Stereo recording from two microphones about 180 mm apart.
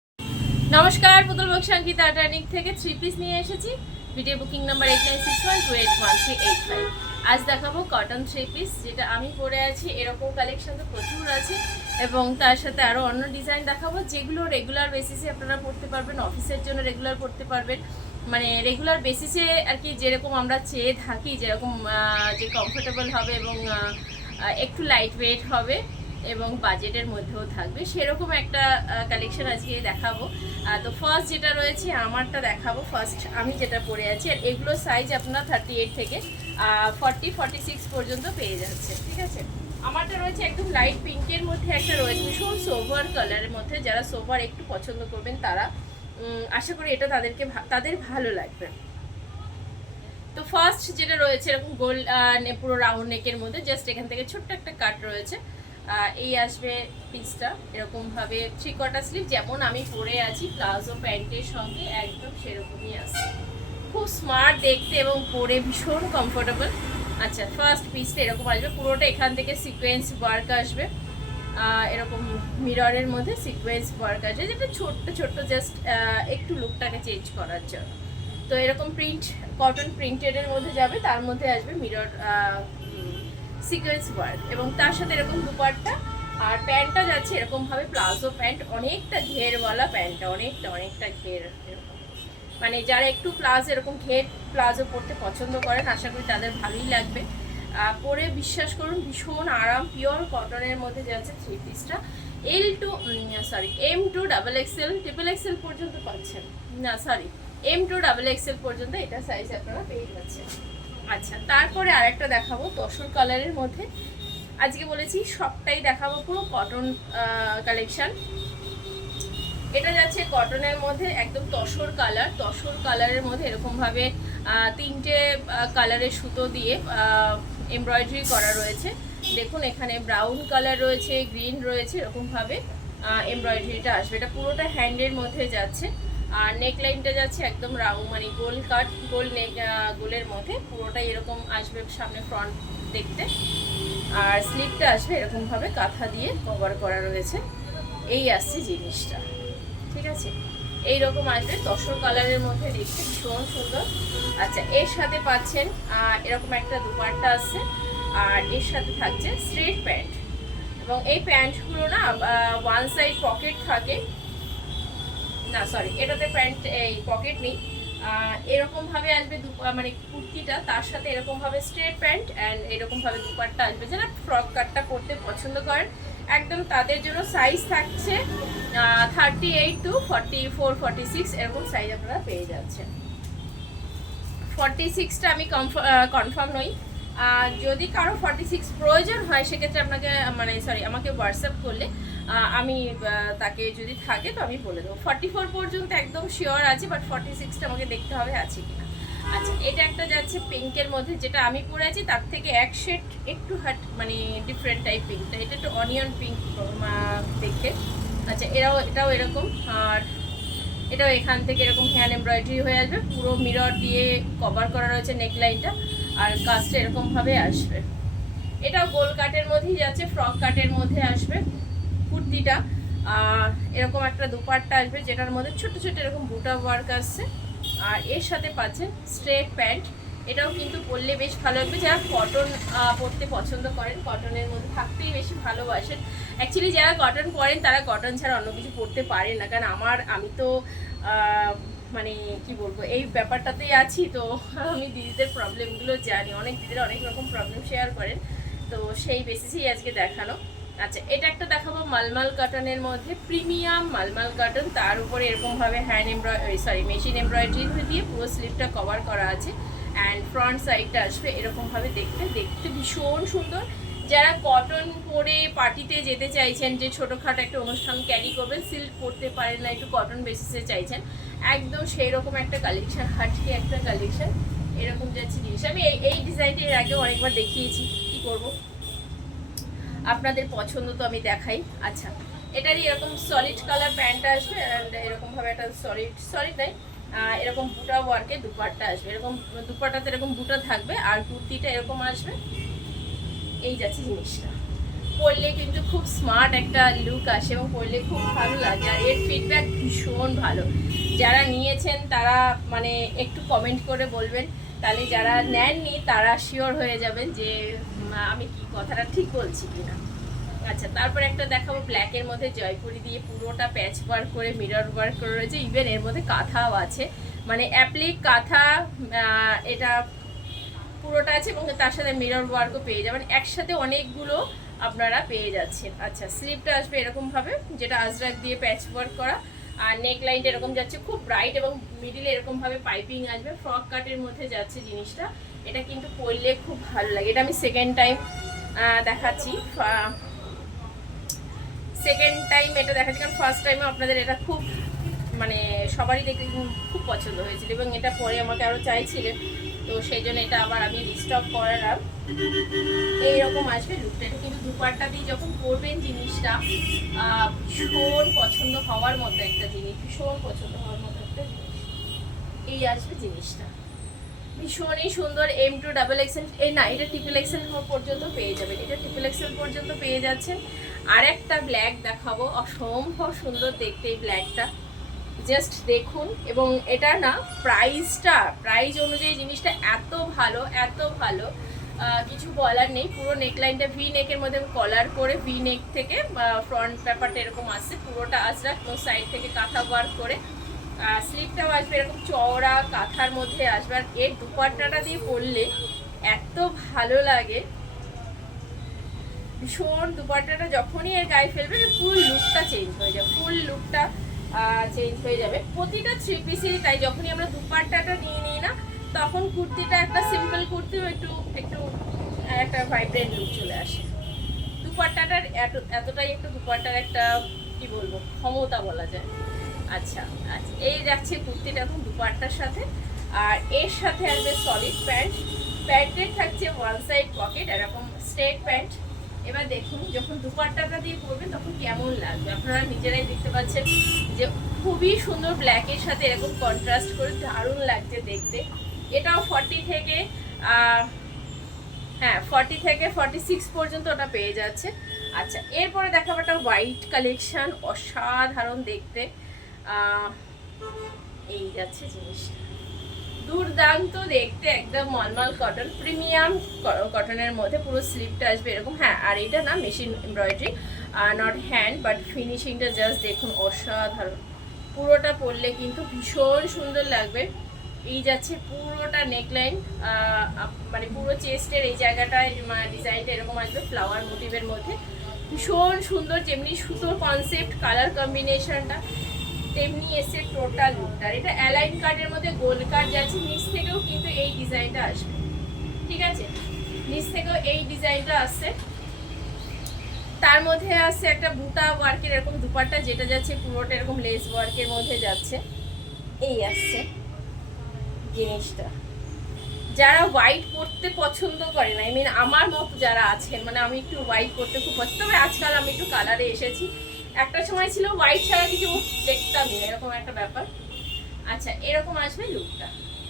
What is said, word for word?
নমস্কার, পুতুল বক্সাঙ্কিতা টার্নিং থেকে থ্রি পিস নিয়ে এসেছি। Video booking number eight nine six one two eight one three eight five. আজ দেখাবো কটন থ্রি পিস, যেটা আমি পরে আছি। এরকম কালেকশন তো প্রচুর আছে এবং তার সাথে আরও অন্য ডিজাইন দেখাবো, যেগুলো রেগুলার বেসিসে আপনারা পরতে পারবেন, অফিসের জন্য রেগুলার পরতে পারবেন। মানে রেগুলার বেসিসে আর কি, যেরকম আমরা চেয়ে থাকি, যেরকম যে কমফোর্টেবল হবে এবং একটু লাইট ওয়েট হবে এবং বাজেটের মধ্যেও থাকবে, সেরকম একটা কালেকশন আজকে দেখাবো। তো ফার্স্ট যেটা রয়েছে আমারটা দেখাবো। ফার্স্ট আমি যেটা পরে আছি, আর এগুলোর সাইজ আপনার থার্টি এইট থেকে ফর্টি ফর্টি সিক্স পর্যন্ত পেয়ে যাচ্ছে, ঠিক আছে। আমারটা রয়েছে একদম লাইট পিঙ্কের মধ্যে, একটা রয়েছে ভীষণ সোভার কালারের মধ্যে। যারা সোভার একটু পছন্দ করবেন তারা আশা করি এটা তাদেরকে তাদের ভালো লাগবে। তো ফার্স্ট যেটা রয়েছে এরকম গোল পুরো রাউন্ড নেকের মধ্যে, জাস্ট এখান থেকে ছোট্ট একটা কাট রয়েছে। এই আসবে পিসটা এরকমভাবে, থ্রি কোয়ার্টার স্লিভ যেমন আমি পরে আছি প্লাজো প্যান্টের সঙ্গে, একদম সেরকমই আসছে। খুব স্মার্ট দেখতে এবং পরে ভীষণ কমফোর্টেবল। আচ্ছা, ফার্স্ট পিসটা এরকম আসবে, পুরোটা এখান থেকে সিকোয়েন্স ওয়ার্ক আসবে, এরকম মিররের মধ্যে সিকোয়েন্স ওয়ার্ক আসবে, যেটা ছোট্ট ছোট্ট জাস্ট একটু লুকটাকে চেঞ্জ করার জন্য। তো এরকম প্রিন্ট, কটন প্রিন্টেডের মধ্যে যাবে, তার মধ্যে আসবে মিরর সিকোয়েন্স ওয়ার্ক এবং তার সাথে এরকম দুপাট্টা। আর প্যান্টটা যাচ্ছে এরকমভাবে প্লাজো প্যান্ট, অনেকটা ঘেরওয়ালা প্যান্টটা, অনেকটা অনেকটা ঘের এরকম। মানে যারা একটু প্লাজো এরকম ঘের প্লাজো পরতে পছন্দ করেন আশা করি তাদের ভালোই লাগবে। পরে বিশ্বাস করুন ভীষণ আরাম, পিওর কটনের মধ্যে যাচ্ছে থ্রি পিসটা। L two sorry M two double XL triple Excel পর্যন্ত পাচ্ছেন, না sorry M two double XL পর্যন্ত এটা সাইজ আপনারা পেয়ে যাচ্ছেন। আচ্ছা, তারপরে আরেকটা দেখাবো তসর কালারের মধ্যে। আজকে বলেছি সবটাই দেখাবো পুরো কটন কালেকশন। এটা যাচ্ছে কটনের মধ্যে একদম তসর কালার, তসর কালারের মধ্যে এরকমভাবে তিনটে কালারের সুতো দিয়ে এমব্রয়ডারি করা রয়েছে। দেখুন এখানে ব্রাউন কালার রয়েছে, গ্রিন রয়েছে, এরকমভাবে এমব্রয়ডারিটা আসবে। এটা পুরোটা হ্যান্ডের মধ্যে যাচ্ছে। আর নেকলাইনটা যাচ্ছে একদম রাউন্ড, মানে গোল কাট, গোল নেক গোলের মধ্যে পুরোটাই এরকম আসবে সামনে ফ্রন্ট দেখতে। আর স্লিভটা আসবে এরকমভাবে কাঁথা দিয়ে কভার করা রয়েছে। এই আসছে জিনিসটা, ঠিক আছে। এইরকম আসবে তসর কালারের মধ্যে, দেখতে ভীষণ সুন্দর। আচ্ছা, এর সাথে পাচ্ছেন এরকম একটা দুপাট্টা আসছে, আর এর সাথে থাকছে স্ট্রেট প্যান্ট। এবং এই প্যান্টগুলো না ওয়ান সাইড পকেট থাকে, না সরি এটাতে প্যান্ট এই পকেট নেই। এরকমভাবে আসবে মানে কুর্তিটা, তার সাথে এরকমভাবে স্ট্রেট প্যান্ট অ্যান্ড এরকমভাবে দুপাট্টা আসবে। যারা ফ্রক কাটটা পরতে পছন্দ করেন একদম তাদের জন্য সাইজ থাকছে thirty eight two forty four forty six এরকম সাইজ আপনারা পেয়ে যাচ্ছেন। ফর্টি সিক্সটা আমি কনফার্ম নই, আর যদি কারো ফর্টি সিক্স প্রয়োজন হয় সেক্ষেত্রে আপনাকে মানে সরি আমাকে হোয়াটসঅ্যাপ করলে আমি তাকে যদি থাকে তো আমি বলে দেবো। ফর্টি ফোর পর্যন্ত একদম শিওর আছে, বাট ফর্টি সিক্সটা আমাকে দেখতে হবে আছে কিনা। আচ্ছা, এটা একটা যাচ্ছে পিঙ্কের মধ্যে, যেটা আমি পরে আছি তার থেকে এক শেড একটু হাট মানে ডিফারেন্ট টাইপ পিঙ্কটা, এটা একটু অনিয়ন পিঙ্ক দেখতে। আচ্ছা, এরাও এটাও এরকম, আর এটাও এখান থেকে এরকম হ্যান্ড এমব্রয়ডারি হয়ে আসবে, পুরো মিরর দিয়ে কভার করা রয়েছে নেকলাইনটা, আর কাজটা এরকমভাবে আসবে। এটাও গোল কাটের মধ্যেই যাচ্ছে, ফ্রক কাটের মধ্যে আসবে কুর্তিটা। আর এরকম একটা দুপাট্টা আসবে, যেটার মধ্যে ছোট ছোট এরকম বুটা ওয়ার্ক আসছে। আর এর সাথে পাচ্ছেন স্ট্রেট প্যান্ট, এটাও কিন্তু পরলে বেশ ভালো লাগবে। যারা কটন পরতে পছন্দ করেন, কটনের মধ্যে থাকতেই বেশি ভালোবাসেন। অ্যাকচুয়ালি যারা কটন পরেন তারা কটন ছাড়া অন্য কিছু পরতে পারেন না, কারণ আমার আমি তো মানে কি বলবো এই ব্যাপারটাতেই আছি, তো আমি দিদিদের প্রবলেমগুলো জানি। অনেক দিদিরা অনেক রকম প্রবলেম শেয়ার করেন, তো সেই বেসিসেই আজকে দেখানো। আচ্ছা, এটা একটা দেখাবো মালমাল কটনের মধ্যে, প্রিমিয়াম মালমাল কটন, তার উপরে এরকমভাবে hand embroidery sorry machine embroidery দিয়ে পুরো স্লিভটা কভার করা আছে। অ্যান্ড ফ্রন্ট সাইডটা আসবে এরকমভাবে, দেখতে দেখতে ভীষণ সুন্দর। যারা কটন পরে পার্টিতে যেতে চাইছেন, যে ছোটোখাটো একটা অনুষ্ঠান ক্যারি করবেন, সিল্ক পরতে পারেন না, একটু কটন বেসিসে চাইছেন, একদম সেই রকম একটা কালেকশন, হাটকে একটা কালেকশন, এরকম যাচ্ছে জিনিস। আমি এই এই ডিজাইনটা এর আগে অনেকবার দেখিয়েছি, কি করব, আপনাদের পছন্দ তো আমি দেখাই। আচ্ছা, এটারই এরকম সলিড কালার প্যান্টটা আসবে, অ্যান্ড এরকমভাবে একটা সলিড সলিড দেয় এরকম বুটা ওয়ার্কে দুপাট্টা আসবে, এরকম দুপাট্টাতে এরকম বুটা থাকবে, আর কুর্তিটা এরকম আসবে। এই যাচ্ছে জিনিসটা, পরলে কিন্তু খুব স্মার্ট একটা লুক আসে এবং পরলে খুব ভালো লাগে, আর এর ফিডব্যাক ভীষণ ভালো। যারা নিয়েছেন তারা মানে একটু কমেন্ট করে বলবেন, তাহলে যারা নেননি তারা শিওর হয়ে যাবেন যে আমি কি কথাটা ঠিক বলছি কিনা। আচ্ছা, তারপরে একটা দেখাবো ব্ল্যাকের মধ্যে জয়পুরি দিয়ে পুরোটা প্যাচ ওয়ার্ক করে মিরর ওয়ার্ক করে রয়েছে, ইভেন এর মধ্যে কাঁথাও আছে, মানে অ্যাপ্লিক কাঁথা এটা পুরোটা আছে এবং তার সাথে মিরর ওয়ার্কও পেয়ে যাবেন, একসাথে অনেকগুলো আপনারা পেয়ে যাচ্ছেন। আচ্ছা, স্লিভটা আসবে এরকমভাবে, যেটা আজরাক দিয়ে প্যাচ ওয়ার্ক করা, আর নেক লাইনটা এরকম যাচ্ছে খুব ব্রাইট এবং মিডিলে এরকমভাবে পাইপিং আসবে, ফ্রক কাটের মধ্যে যাচ্ছে জিনিসটা। এটা কিন্তু পরলে খুব ভালো লাগে, এটা আমি সেকেন্ড টাইম দেখাচ্ছি, সেকেন্ড টাইম এটা দেখাচ্ছি, কারণ ফার্স্ট টাইমে আপনাদের এটা খুব মানে সবারই দেখে খুব পছন্দ হয়েছিল এবং এটা পরে আমাকে আরও চাইছিলেন, তো সেই জন্য এটা আবার আমি রিস্টক করালাম। এইরকম আসবে লুকটা, কিন্তু দুপাট্টা দিয়ে যখন পরবেন জিনিসটা ভীষণ পছন্দ হওয়ার মতো একটা জিনিস, ভীষণ পছন্দ হওয়ার মতো একটা জিনিস। এই আসবে জিনিসটা, ভীষণই সুন্দর। এম টু ডাবল এক্সেল এই না, এটা ট্রিপল এক্সেল পর্যন্ত পেয়ে যাবেন, এটা ট্রিপল এক্সেল পর্যন্ত পেয়ে যাচ্ছেন। আর একটা ব্ল্যাক দেখাবো, অসম্ভব সুন্দর দেখতে এই ব্ল্যাকটা, জাস্ট দেখুন। এবং এটা না প্রাইসটা প্রাইস অনুযায়ী জিনিসটা এত ভালো, এত ভালো কিছু বলার নেই। পুরো নেকলাইনটা ভি নেকের মধ্যে কলার করে, ভি নেক থেকে ফ্রন্ট পেপারটা এরকম আসছে, পুরোটা আজরাক এবং সাইড থেকে কাঁথা ওয়ার্ক করে, স্লিপটাও আসবে এরকম চওড়া কাঁথার মধ্যে আসবে। আর এর দুপাট্টাটা দিয়ে পরলে এত ভালো লাগে, ভীষণ। দুপাট্টাটা যখনই এর গায়ে ফেলবে ফুল লুকটা চেঞ্জ হয়ে যাবে, ফুল লুকটা চেঞ্জ হয়ে যাবে প্রতিটা থ্রি পিসেরই। তাই যখনই আমরা দুপাট্টাটা নিয়ে নিই না, তখন কুর্তিটা একটা সিম্পল কুর্তিও একটু একটু একটা ভাইব্রেন্ট লুক চলে আসে। দুপাট্টাটার এত এতটাই একটু দুপাট্টার একটা কি বলবো ক্ষমতা বলা যায়। আচ্ছা আচ্ছা, এই যাচ্ছে কুর্তিটা এখন দুপাট্টার সাথে, আর এর সাথে আসবে সলিড প্যান্ট। প্যান্টের থাকছে ওয়ান সাইড পকেট, এরকম স্ট্রেট প্যান্ট। এবার দেখুন যখন দুপাট্টাটা দিয়ে পরবেন তখন কেমন লাগবে, আপনারা নিজেরাই দেখতে পাচ্ছেন যে খুবই সুন্দর ব্ল্যাকের সাথে এরকম কন্ট্রাস্ট করে দারুণ লাগছে দেখতে। এটাও ফর্টি থেকে হ্যাঁ ফর্টি থেকে ফর্টি সিক্স পর্যন্ত ওটা পেয়ে যাচ্ছে। আচ্ছা, এরপরে দেখাবো একটা হোয়াইট কালেকশন, অসাধারণ দেখতে। এই যাচ্ছে জিনিস, দুর্দান্ত দেখতে, একদম মলমল কটন, প্রিমিয়াম কটনের মধ্যে। পুরো স্লিপটা আসবে এরকম, হ্যাঁ। আর এটা না machine embroidery, not hand, but ফিনিশিংটা জাস্ট দেখুন অসাধারণ। পুরোটা পরলে কিন্তু ভীষণ সুন্দর লাগবে। এই যাচ্ছে পুরোটা নেকলাইন, মানে পুরো চেস্টের এই জায়গাটায় ডিজাইনটা এরকম আসবে ফ্লাওয়ার মোটিভের মধ্যে, ভীষণ সুন্দর। যেমনি সুন্দর কনসেপ্ট, কালার কম্বিনেশনটা তেমনি এসে টোটাল লুকটা। এটা অ্যালাইন কার্ডের মধ্যে গোল কার্ড যাচ্ছে, নিচ থেকেও কিন্তু এই ডিজাইনটা আসবে, ঠিক আছে, নিচ থেকেও এই ডিজাইনটা আসছে। তার মধ্যে আছে একটা বুটা ওয়ার্কের এরকম দুপাট্টা, যেটা যাচ্ছে পুরোটা এরকম লেস ওয়ার্কের মধ্যে যাচ্ছে। এই আসছে জিনিসটা। যারা হোয়াইট পরতে পছন্দ করেন, আই মিন আমার মতো যারা আছেন, মানে আমি একটু হোয়াইট পরতে খুব পছন্দ, তবে আজকাল আমি একটু কালারে এসেছি। একটা সময় ছিল হোয়াইট ছাড়া কিছু দেখতাম না, এরকম একটা ব্যাপার। আচ্ছা, এরকম আসবে লুকটা,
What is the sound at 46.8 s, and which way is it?
A woman's voice, 10° left (ahead or behind).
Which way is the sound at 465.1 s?
10° left (ahead or behind).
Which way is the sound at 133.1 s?
15° left (ahead or behind).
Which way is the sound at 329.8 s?
20° left (ahead or behind).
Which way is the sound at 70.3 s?
15° left (ahead or behind).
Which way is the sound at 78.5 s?
15° left (ahead or behind).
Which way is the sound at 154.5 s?
15° left (ahead or behind).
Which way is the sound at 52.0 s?
15° left (ahead or behind).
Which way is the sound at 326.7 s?
15° left (ahead or behind).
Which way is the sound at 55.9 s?
15° left (ahead or behind).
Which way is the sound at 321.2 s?
15° left (ahead or behind).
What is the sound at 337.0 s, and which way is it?
A woman's voice, 15° left (ahead or behind).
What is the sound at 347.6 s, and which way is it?
A woman's voice, 15° left (ahead or behind).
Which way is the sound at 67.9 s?
15° left (ahead or behind).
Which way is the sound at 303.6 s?
15° left (ahead or behind).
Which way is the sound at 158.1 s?
15° left (ahead or behind).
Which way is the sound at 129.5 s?
15° left (ahead or behind).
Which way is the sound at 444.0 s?
15° left (ahead or behind).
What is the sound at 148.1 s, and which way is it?
A woman's voice, 15° left (ahead or behind).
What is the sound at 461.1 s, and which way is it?
A woman's voice, 10° left (ahead or behind).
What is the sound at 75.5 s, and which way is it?
A woman's voice, 15° left (ahead or behind).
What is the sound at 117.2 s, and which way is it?
A woman's voice, 10° left (ahead or behind).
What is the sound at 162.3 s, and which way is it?
A woman's voice, 15° left (ahead or behind).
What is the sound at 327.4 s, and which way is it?
A woman's voice, 10° left (ahead or behind).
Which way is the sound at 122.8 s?
15° left (ahead or behind).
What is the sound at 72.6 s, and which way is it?
A woman's voice, 15° left (ahead or behind).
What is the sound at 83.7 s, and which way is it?
A woman's voice, 15° left (ahead or behind).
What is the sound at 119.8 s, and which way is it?
A woman's voice, 15° left (ahead or behind).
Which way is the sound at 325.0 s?
15° left (ahead or behind).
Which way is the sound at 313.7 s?
15° left (ahead or behind).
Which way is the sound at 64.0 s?
15° left (ahead or behind).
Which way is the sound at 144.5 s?
15° left (ahead or behind).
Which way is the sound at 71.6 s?
55° left (ahead or behind).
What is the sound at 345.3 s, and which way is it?
A woman's voice, 10° left (ahead or behind).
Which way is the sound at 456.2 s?
15° left (ahead or behind).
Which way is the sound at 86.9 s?
15° left (ahead or behind).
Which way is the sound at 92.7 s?
15° left (ahead or behind).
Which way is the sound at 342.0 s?
15° left (ahead or behind).